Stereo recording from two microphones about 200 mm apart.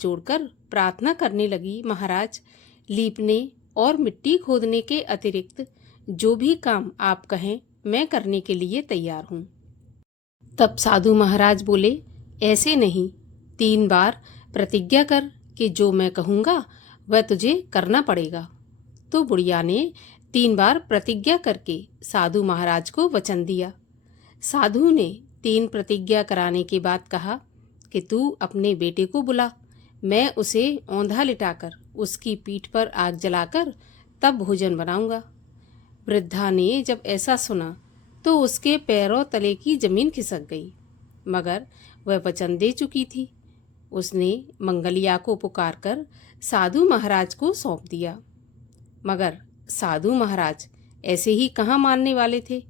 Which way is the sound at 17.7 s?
40° left (ahead or behind).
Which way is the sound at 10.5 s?
35° left (ahead or behind).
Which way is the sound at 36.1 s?
40° left (ahead or behind).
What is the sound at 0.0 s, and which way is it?
A woman's voice, 40° left (ahead or behind).